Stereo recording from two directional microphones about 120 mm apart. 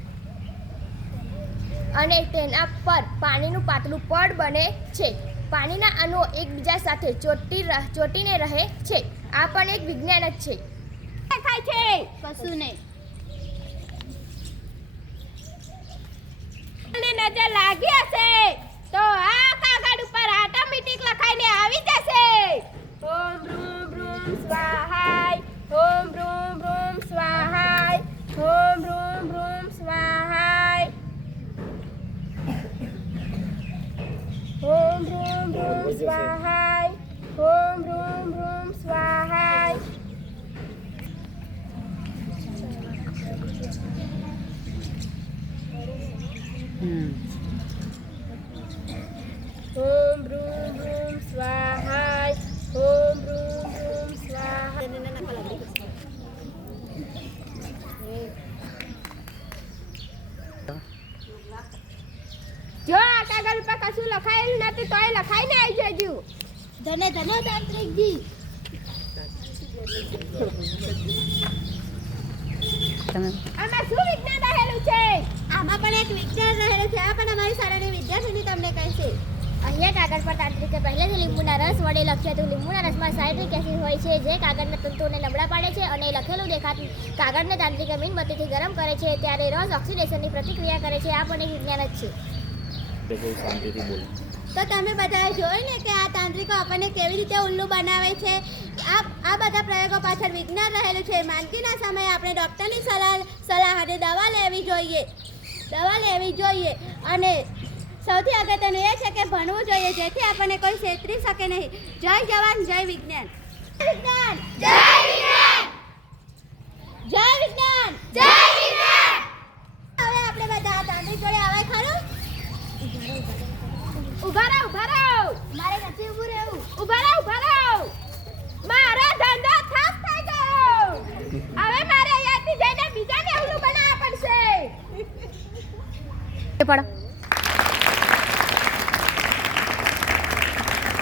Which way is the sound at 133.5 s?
30° right (ahead or behind).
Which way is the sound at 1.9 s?
30° right (ahead or behind).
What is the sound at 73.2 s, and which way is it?
Speech, 20° right (ahead or behind).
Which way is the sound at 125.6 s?
20° right (ahead or behind).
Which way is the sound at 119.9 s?
35° right (ahead or behind).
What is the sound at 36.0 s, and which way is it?
Child singing, 30° right (ahead or behind).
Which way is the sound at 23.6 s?
5° left (ahead or behind).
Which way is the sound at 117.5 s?
50° right (ahead or behind).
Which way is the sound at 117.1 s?
50° right (ahead or behind).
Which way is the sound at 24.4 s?
15° left (ahead or behind).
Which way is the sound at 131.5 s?
5° right (ahead or behind).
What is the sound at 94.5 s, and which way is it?
Speech, 35° right (ahead or behind).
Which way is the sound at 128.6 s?
5° right (ahead or behind).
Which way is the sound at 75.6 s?
40° right (ahead or behind).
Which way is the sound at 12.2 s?
15° left (ahead or behind).